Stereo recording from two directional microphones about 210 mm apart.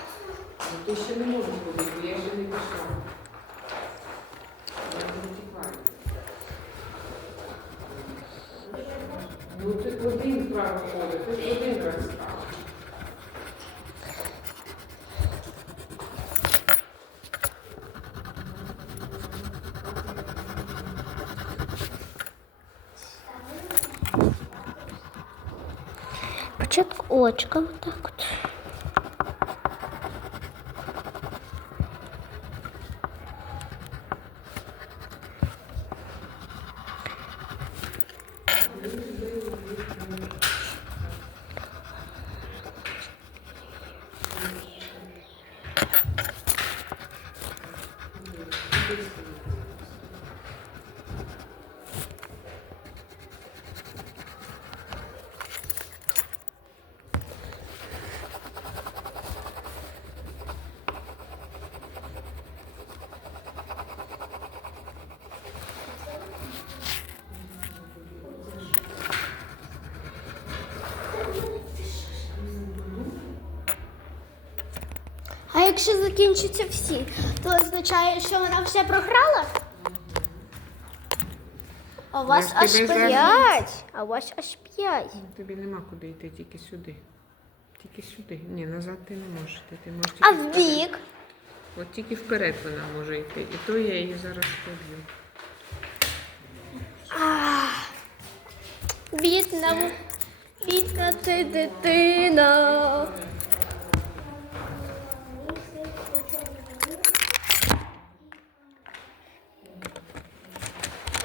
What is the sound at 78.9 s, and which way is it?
A woman's voice, 15° left (ahead or behind).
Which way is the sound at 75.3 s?
15° right (ahead or behind).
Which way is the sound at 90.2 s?
Centre (ahead or behind).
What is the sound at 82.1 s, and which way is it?
A woman's voice, 15° left (ahead or behind).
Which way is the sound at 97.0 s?
5° left (ahead or behind).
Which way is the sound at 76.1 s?
5° left (ahead or behind).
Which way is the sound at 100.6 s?
30° right (ahead or behind).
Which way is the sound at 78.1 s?
35° left (ahead or behind).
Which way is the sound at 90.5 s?
15° left (ahead or behind).